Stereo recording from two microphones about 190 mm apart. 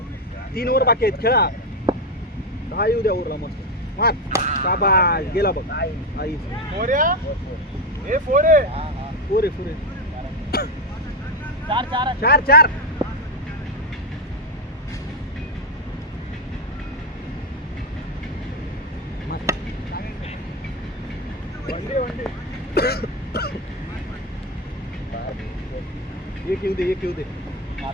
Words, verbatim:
तीन ओव्हर बाकी आहेत, खेळा. दहा येऊ द्या ओव्हरला मस्त. मार. शाबाश. गेला बघ. आई फोर्या ए फोरे फोरे फोरे चार चार चार चार वनडे वनडे एक येऊ दे एक येऊ दे.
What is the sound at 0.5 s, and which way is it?
Speech, 55° left (ahead or behind).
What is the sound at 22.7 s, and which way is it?
Throat clearing, 55° left (ahead or behind).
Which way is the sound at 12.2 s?
55° left (ahead or behind).